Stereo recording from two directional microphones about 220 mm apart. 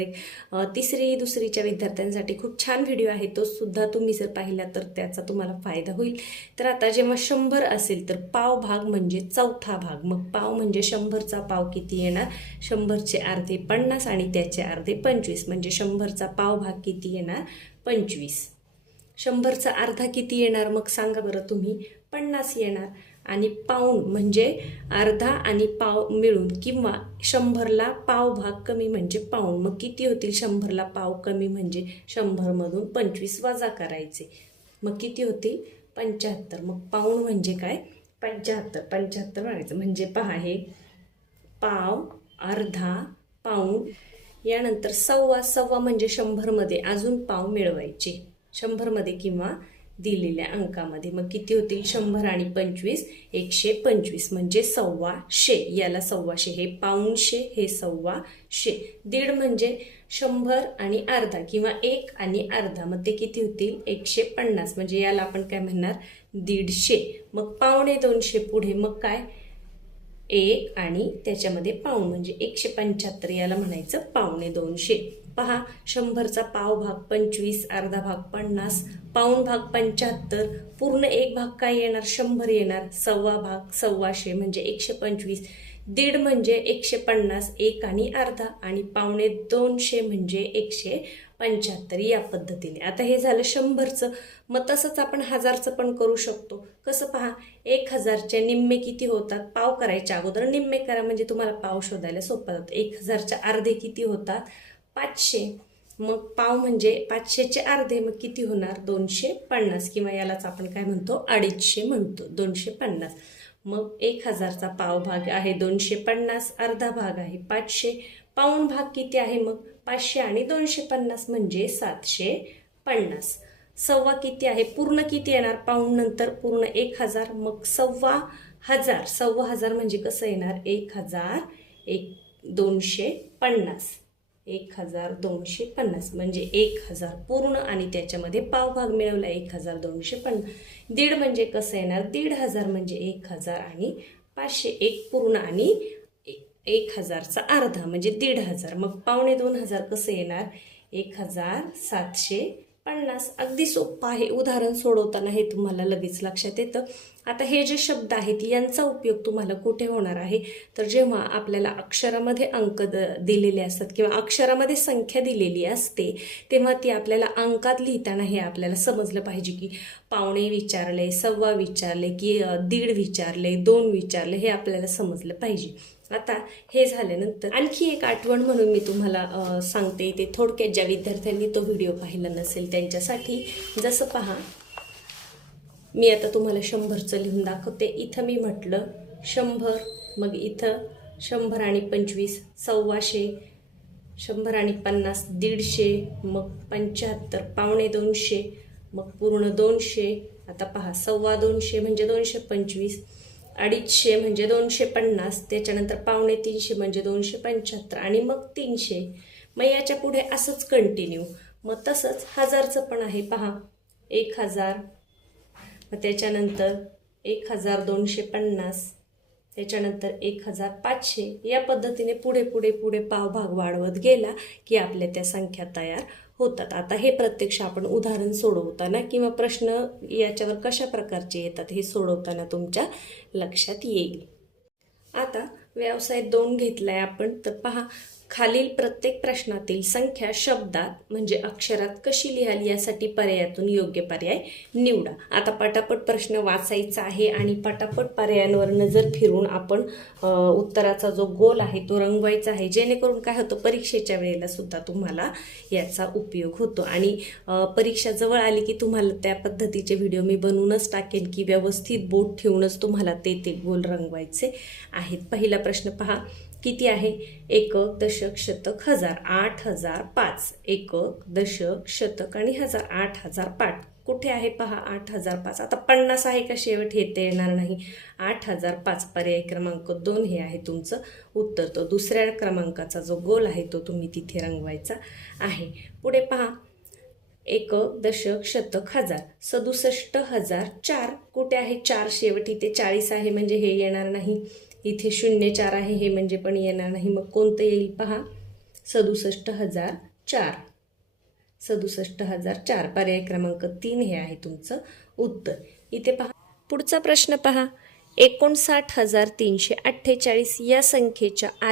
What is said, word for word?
तिसरी दुसरीच्या विद्यार्थ्यांसाठी खूप छान व्हिडिओ आहे, तो सुद्धा तुम्ही जर पाहिला तर त्याचा तुम्हाला फायदा होईल. तर आता जेव्हा शंभर असेल तर पाव भाग म्हणजे चौथा भाग. मग पाव म्हणजे शंभरचा पाव किती येणार, शंभरचे अर्धे पन्नास आणि त्याचे अर्धे पंचवीस, म्हणजे शंभरचा पाव भाग किती येणार, पंचवीस. शंभरचा अर्धा किती येणार मग सांगा बरं तुम्ही, पन्नास येणार. आणि पाऊण म्हणजे अर्धा आणि पाव मिळून, किंवा शंभरला पाव भाग कमी म्हणजे पाऊण. मग किती होतील, शंभरला पाव कमी म्हणजे शंभरमधून पंचवीस वजा करायचे, मग किती होतील, पंच्याहत्तर. मग पाऊण म्हणजे काय, पंच्याहत्तर. पंच्याहत्तर म्हणायचं. म्हणजे पहा हे पाव, अर्धा, पाऊण. यानंतर सव्वा. सव्वा म्हणजे शंभरमध्ये अजून पाव मिळवायचे, शंभरमध्ये किंवा दिलेल्या अंकामध्ये. मग किती होतील, शंभर आणि पंचवीस, एकशे पंचवीस म्हणजे सव्वाशे. याला सव्वाशे, हे पाऊणशे, हे सव्वाशे. दीड म्हणजे शंभर आणि अर्धा किंवा एक आणि अर्धा, मग ते किती होतील, एकशे पन्नास, म्हणजे याला आपण काय म्हणणार, दीडशे. मग पावणे दोनशे पुढे मग काय, एक आणि त्याच्यामध्ये पाऊण म्हणजे एकशे पंच्याहत्तर, याला म्हणायचं पावणे दोनशे. पहा, शंभरचा पाव भाग पंचवीस, अर्धा भाग पन्नास, पाऊण भाग पंच्याहत्तर, पूर्ण एक भाग काय येणार, शंभर येणार. सव्वा भाग सव्वाशे म्हणजे एकशे पंचवीस. दीड म्हणजे एकशे पन्नास, एक आणि अर्धा, आणि पावणे दोनशे म्हणजे एकशे पंच्याहत्तर. या पद्धतीने. आता हे झालं शंभरचं. मग तसंच आपण हजारचं पण करू शकतो. कसं पहा, एक हजारचे निम्मे किती होतात, पाव करायच्या अगोदर निम्मे करा म्हणजे तुम्हाला पाव शोधायला सोपं जातं. एक हजारच्या अर्धे किती होतात, पाचशे. मग पाव म्हणजे पाचशेचे अर्धे, मग किती होणार, दोनशे पन्नास, किंवा यालाच आपण काय म्हणतो, अडीचशे म्हणतो, दोनशे पन्नास. मग एक हजारचा पाव भाग आहे दोनशे पन्नास, अर्धा भाग आहे पाचशे, पाऊण भाग किती आहे मग पाचशे आणि दोनशे पन्नास म्हणजे सातशे पन्नास. सव्वा किती आहे, पूर्ण किती येणार, पाऊण नंतर पूर्ण एक हजार, मग सव्वा हजार. सव्वा हजार म्हणजे कसं येणार, एक हजार एक दोनशे पन्नास, एक हजार दोनशे पन्नास म्हणजे एक हजार पूर्ण आणि त्याच्यामध्ये पाव भाग मिळवला एक हजार दोनशे पन्नास. दीड म्हणजे कसं येणार, दीड हजार म्हणजे एक हजार आणि पाचशे, एक पूर्ण आणि एक हजारचा अर्धा म्हणजे दीड हजार. मग पावणे दोन हजार कसं येणार, एक हजार सातशे पन्नास. अगदी सोपं आहे, उदाहरण सोडवताना हे तुम्हाला लगेच लक्षात येतं. आता हे जे शब्द आहेत यांचा उपयोग तुम्हाला कुठे होणार आहे, तर जेव्हा आपल्याला अक्षरामध्ये अंक द दिलेले असतात किंवा अक्षरामध्ये संख्या दिलेली असते तेव्हा ती आपल्याला अंकात लिहिताना हे आपल्याला समजलं पाहिजे की पावणे विचारले, सव्वा विचारले की दीड विचारले, दोन विचारले, हे आपल्याला समजलं पाहिजे. आता हे झाल्यानंतर आणखी एक आठवण म्हणून मी तुम्हाला सांगते, ते थोडक्यात ज्या विद्यार्थ्यांनी तो व्हिडिओ पाहिला नसेल त्यांच्यासाठी. जसं पहा, मी आता तुम्हाला शंभरचं लिहून दाखवते. इथं मी म्हटलं शंभर, मग इथं शंभर आणि पंचवीस सव्वाशे, शंभर आणि पन्नास दीडशे, मग पंच्याहत्तर पावणे दोनशे, मग पूर्ण दोनशे. आता पहा, सव्वा दोनशे म्हणजे दोनशे पंचवीस, अडीचशे म्हणजे दोनशे पन्नास, त्याच्यानंतर पावणे तीनशे म्हणजे दोनशे पंच्याहत्तर आणि मग तीनशे. मग याच्या पुढे असंच कंटिन्यू. मग तसंच हजारचं पण आहे. पहा, एक हजार, मग त्याच्यानंतर एक हजार दोनशे पन्नास, त्याच्यानंतर एक हजार पाचशे. या पद्धतीने पुढे पुढे पुढे पावभाग वाढवत गेला की आपल्या त्या संख्या तयार होतात. आता हे प्रत्यक्ष आपण उदाहरण सोडवताना किंवा प्रश्न याच्यावर कशा प्रकारचे येतात हे सोडवताना तुमच्या लक्षात येईल. आता व्यवसाय दोन घेतलाय आपण. तर पहा, खालील प्रत्येक प्रश्नातील संख्या शब्दात म्हणजे अक्षरात कशी लिहाल यासाठी पर्यायातून योग्य पर्याय निवडा. आता पटापट प्रश्न वाचायचा आहे आणि पटापट पर्यायांवर नजर फिरून आपण उत्तराचा जो गोल आहे तो रंगवायचा आहे, जेणेकरून काय होतं, परीक्षेच्या वेळेला सुद्धा तुम्हाला याचा उपयोग होतो. आणि परीक्षा जवळ आली की तुम्हाला त्या पद्धतीचे व्हिडिओ मी बनवूनच टाकेन की व्यवस्थित बोट ठेवूनच तुम्हाला ते ते गोल रंगवायचे आहेत. पहिला प्रश्न पहा, किती आहे? एकक, दशक, शतक, हजार. आठ हजार पाच. एकक, दशक, शतक आणि हजार. आठ हजार पाच कुठे आहे? पहा, आठ हजार पाच. आता पन्नास आहे का शेवट हे ते येणार नाही. आठ हजार पाच पर्याय क्रमांक दोन हे आहे तुमचं उत्तर. तो दुसऱ्या क्रमांकाचा जो गोल आहे तो तुम्ही तिथे रंगवायचा आहे. पुढे पहा, एकक, दशक, शतक, हजार. सदुसष्ट हजार चार कुठे आहे? चार शेवट इथे चाळीस आहे म्हणजे हे येणार नाही. इथे शून्य चार आहे हे म्हणजे पण येणार नाही. मग कोणतं येईल? पहा, सदुसष्ट हजार चार. सदुसष्ट हजार चार पर्याय क्रमांक तीन हे आहे तुमचं उत्तर. इथे पहा, पुढचा प्रश्न पहा, एकोणसाठ हजार तीनशे अठ्ठेचाळीस या संख्येच्या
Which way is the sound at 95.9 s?
45° right (ahead or behind).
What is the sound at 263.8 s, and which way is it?
Speech, 50° right (ahead or behind).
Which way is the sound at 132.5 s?
45° right (ahead or behind).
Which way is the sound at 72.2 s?
45° right (ahead or behind).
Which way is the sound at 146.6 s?
40° right (ahead or behind).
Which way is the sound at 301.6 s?
40° right (ahead or behind).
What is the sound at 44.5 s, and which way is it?
A woman's voice, 50° right (ahead or behind).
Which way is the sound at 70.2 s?
45° right (ahead or behind).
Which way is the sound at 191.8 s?
45° right (ahead or behind).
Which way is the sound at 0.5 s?
45° right (ahead or behind).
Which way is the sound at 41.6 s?
45° right (ahead or behind).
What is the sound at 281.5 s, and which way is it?
Speech, 50° right (ahead or behind).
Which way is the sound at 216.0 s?
50° right (ahead or behind).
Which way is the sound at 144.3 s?
45° right (ahead or behind).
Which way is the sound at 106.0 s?
50° right (ahead or behind).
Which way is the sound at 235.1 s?
40° right (ahead or behind).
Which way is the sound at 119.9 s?
50° right (ahead or behind).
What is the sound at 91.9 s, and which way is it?
A woman's voice, 45° right (ahead or behind).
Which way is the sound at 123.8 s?
50° right (ahead or behind).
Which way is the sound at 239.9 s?
45° right (ahead or behind).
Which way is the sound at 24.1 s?
45° right (ahead or behind).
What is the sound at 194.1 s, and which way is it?
Speech, 50° right (ahead or behind).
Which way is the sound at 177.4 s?
40° right (ahead or behind).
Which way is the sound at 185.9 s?
40° right (ahead or behind).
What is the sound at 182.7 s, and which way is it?
A woman's voice, 50° right (ahead or behind).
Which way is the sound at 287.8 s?
45° right (ahead or behind).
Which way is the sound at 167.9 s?
45° right (ahead or behind).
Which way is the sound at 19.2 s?
50° right (ahead or behind).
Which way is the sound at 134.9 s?
45° right (ahead or behind).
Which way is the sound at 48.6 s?
50° right (ahead or behind).